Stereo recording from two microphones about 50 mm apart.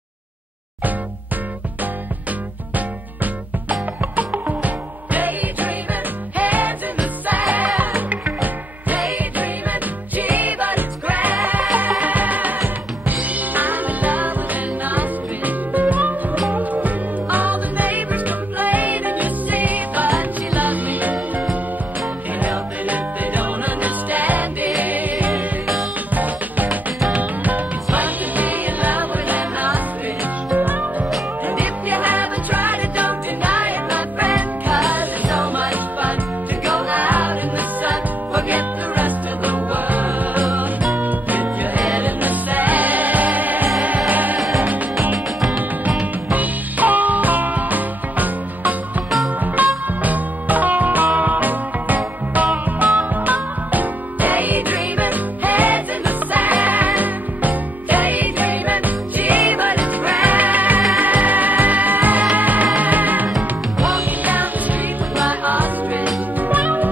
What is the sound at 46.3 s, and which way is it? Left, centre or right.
Music, right.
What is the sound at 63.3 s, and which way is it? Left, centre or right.
Music, centre.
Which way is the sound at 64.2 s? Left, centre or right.
Right.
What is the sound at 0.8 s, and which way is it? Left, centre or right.
Music, right.